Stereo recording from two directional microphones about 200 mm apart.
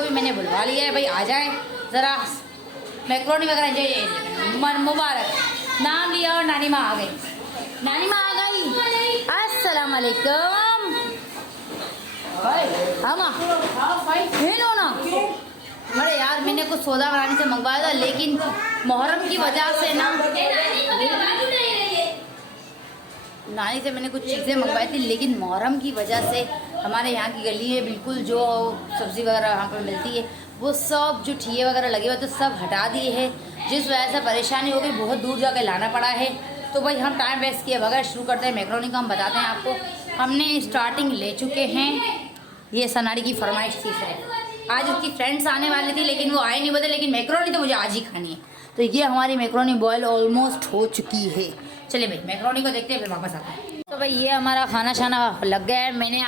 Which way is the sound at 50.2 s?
40° right (ahead or behind).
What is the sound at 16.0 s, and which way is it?
A woman's voice, 10° left (ahead or behind).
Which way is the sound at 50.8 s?
55° right (ahead or behind).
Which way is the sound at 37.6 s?
Centre (ahead or behind).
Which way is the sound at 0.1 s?
5° left (ahead or behind).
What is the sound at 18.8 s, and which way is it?
A woman's voice, 5° right (ahead or behind).